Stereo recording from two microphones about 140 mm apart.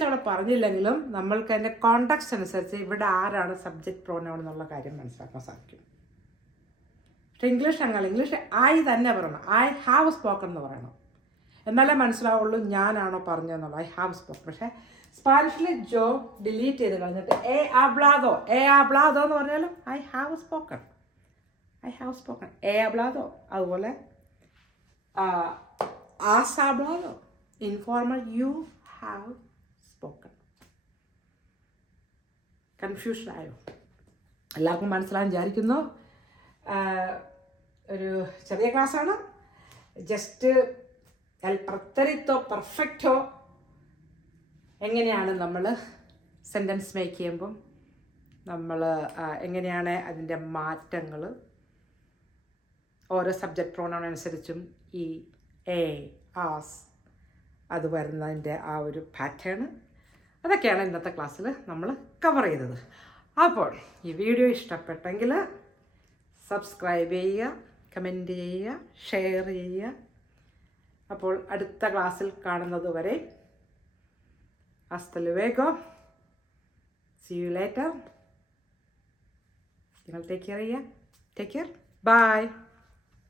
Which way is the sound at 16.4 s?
45° right (ahead or behind).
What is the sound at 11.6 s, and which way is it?
A woman's voice, 35° right (ahead or behind).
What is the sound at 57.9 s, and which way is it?
A woman's voice, 25° right (ahead or behind).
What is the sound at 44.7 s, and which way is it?
A woman's voice, 30° right (ahead or behind).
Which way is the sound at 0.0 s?
35° right (ahead or behind).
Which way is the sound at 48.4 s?
5° right (ahead or behind).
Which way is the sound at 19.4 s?
10° right (ahead or behind).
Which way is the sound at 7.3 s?
35° right (ahead or behind).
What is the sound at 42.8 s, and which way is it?
Speech, 40° right (ahead or behind).